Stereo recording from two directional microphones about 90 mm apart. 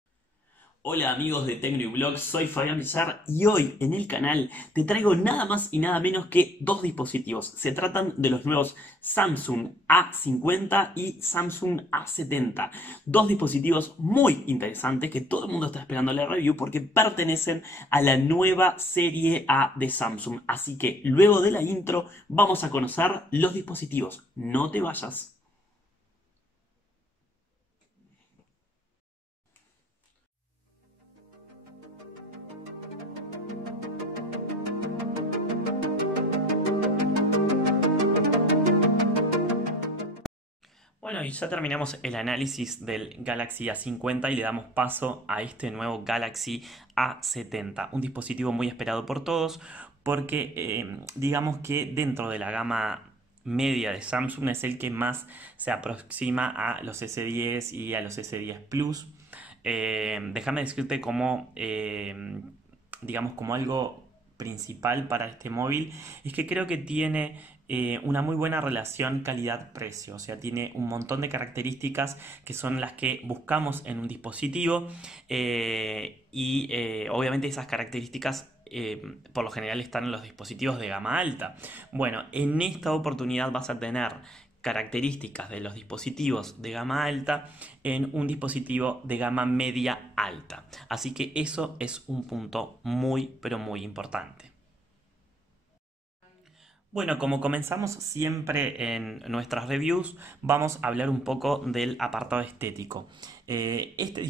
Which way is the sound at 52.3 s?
15° right (ahead or behind).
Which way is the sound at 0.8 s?
25° left (ahead or behind).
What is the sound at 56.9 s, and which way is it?
Speech, 30° right (ahead or behind).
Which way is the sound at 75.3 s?
Centre (ahead or behind).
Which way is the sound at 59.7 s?
10° right (ahead or behind).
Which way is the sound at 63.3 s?
35° right (ahead or behind).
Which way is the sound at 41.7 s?
10° left (ahead or behind).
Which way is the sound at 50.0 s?
25° right (ahead or behind).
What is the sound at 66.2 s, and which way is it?
Speech, 20° right (ahead or behind).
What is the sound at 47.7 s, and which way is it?
Speech, 15° right (ahead or behind).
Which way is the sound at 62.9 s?
20° right (ahead or behind).